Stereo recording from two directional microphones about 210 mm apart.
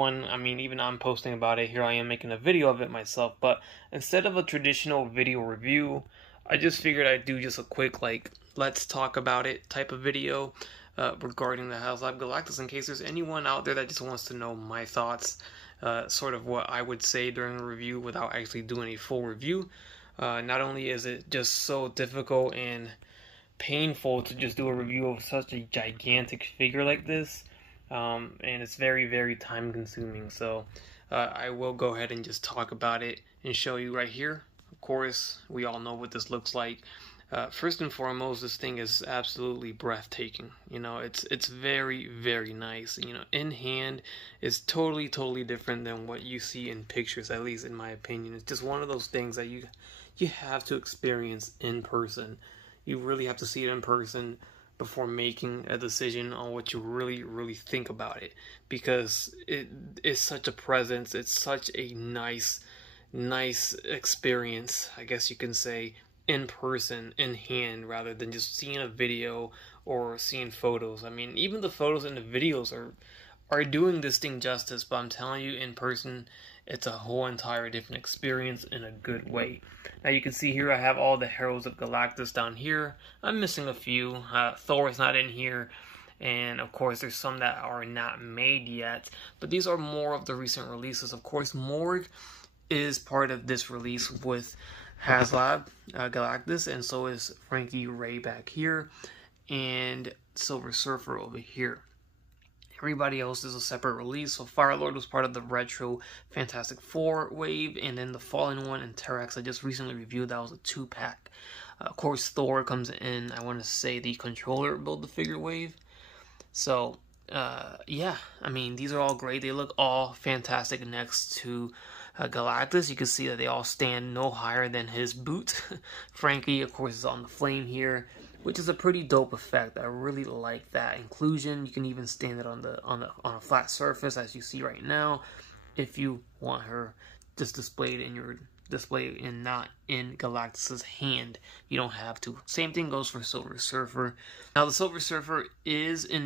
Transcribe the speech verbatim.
I mean, even I'm posting about it, here I am making a video of it myself, but instead of a traditional video review, I just figured I'd do just a quick, like, let's talk about it type of video uh, regarding the HasLab Galactus, in case there's anyone out there that just wants to know my thoughts, uh, sort of what I would say during a review without actually doing a full review. Uh, not only is it just so difficult and painful to just do a review of such a gigantic figure like this, Um, and it's very, very time consuming, so uh, I will go ahead and just talk about it and show you right here. Of course, we all know what this looks like. Uh, first and foremost, this thing is absolutely breathtaking. You know, it's it's very, very nice. You know, in hand is totally, totally different than what you see in pictures, at least in my opinion. It's just one of those things that you you have to experience in person. You really have to see it in person before making a decision on what you really, really think about it, because it is such a presence. It's such a nice, nice experience, I guess you can say, in person, in hand, rather than just seeing a video or seeing photos. I mean, even the photos and the videos are are doing this thing justice, but I'm telling you, in person, it's a whole entire different experience in a good way. Now you can see here I have all the Heralds of Galactus down here. I'm missing a few. Uh, Thor is not in here. And of course there's some that are not made yet. But these are more of the recent releases. Of course Morg is part of this release with HasLab uh, Galactus. And so is Frankie Ray back here. And Silver Surfer over here. Everybody else is a separate release. So Firelord was part of the Retro Fantastic Four wave, and then the Fallen One and Terrax I just recently reviewed. That was a two pack. Uh, of course, Thor comes in, I want to say, the Controller Build the Figure wave. So, uh, yeah, I mean, these are all great. They look all fantastic next to uh, Galactus. You can see that they all stand no higher than his boot. Frankie, of course, is on the flame here, which is a pretty dope effect. I really like that inclusion. You can even stand it on the on the on a flat surface, as you see right now, if you want her just displayed in your display and not in Galactus's hand. You don't have to. Same thing goes for Silver Surfer. Now the Silver Surfer is in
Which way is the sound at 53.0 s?
20° right (ahead or behind).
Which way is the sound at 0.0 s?
5° left (ahead or behind).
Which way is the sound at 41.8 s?
5° left (ahead or behind).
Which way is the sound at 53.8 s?
35° right (ahead or behind).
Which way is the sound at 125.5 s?
10° left (ahead or behind).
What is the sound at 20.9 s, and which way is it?
Speech, 5° left (ahead or behind).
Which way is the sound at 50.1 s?
15° right (ahead or behind).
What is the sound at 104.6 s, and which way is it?
Speech, 5° left (ahead or behind).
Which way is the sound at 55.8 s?
Centre (ahead or behind).